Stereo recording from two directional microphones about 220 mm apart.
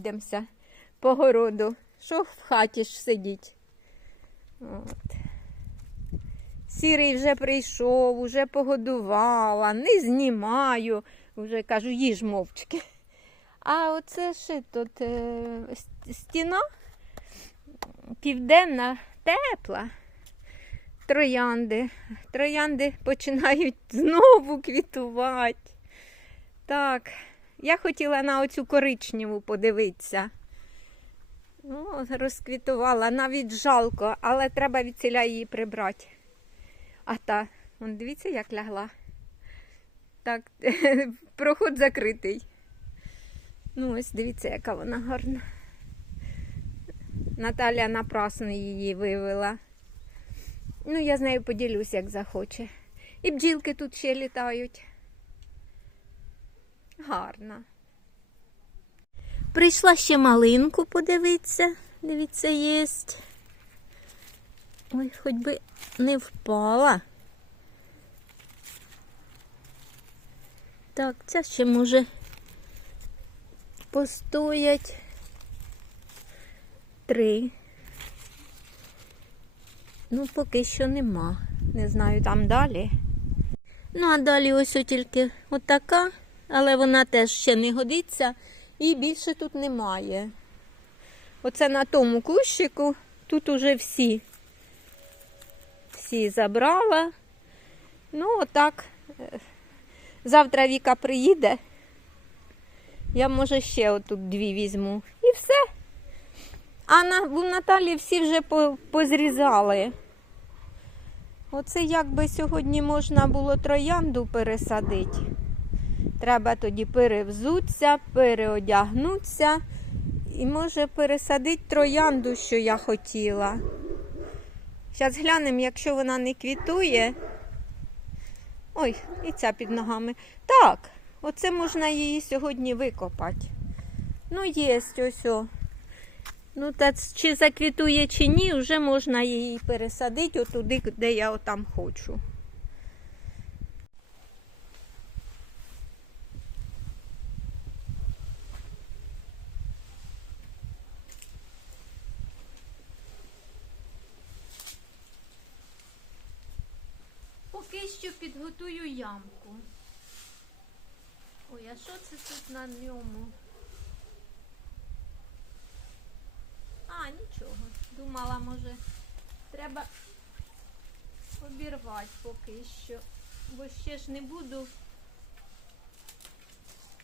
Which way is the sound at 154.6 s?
20° left (ahead or behind).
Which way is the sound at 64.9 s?
15° left (ahead or behind).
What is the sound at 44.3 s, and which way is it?
A woman's voice, 10° left (ahead or behind).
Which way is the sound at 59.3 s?
15° left (ahead or behind).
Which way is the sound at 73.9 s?
10° left (ahead or behind).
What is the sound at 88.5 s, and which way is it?
Speech, 15° left (ahead or behind).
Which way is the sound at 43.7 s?
20° left (ahead or behind).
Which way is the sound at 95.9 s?
10° left (ahead or behind).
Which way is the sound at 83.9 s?
15° left (ahead or behind).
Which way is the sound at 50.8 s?
10° left (ahead or behind).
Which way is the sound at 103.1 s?
Centre (ahead or behind).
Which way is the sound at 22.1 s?
Centre (ahead or behind).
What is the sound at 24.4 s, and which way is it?
Speech, 15° left (ahead or behind).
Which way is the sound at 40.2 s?
5° left (ahead or behind).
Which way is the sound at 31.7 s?
20° left (ahead or behind).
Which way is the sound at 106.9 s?
Centre (ahead or behind).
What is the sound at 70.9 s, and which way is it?
Speech, 15° left (ahead or behind).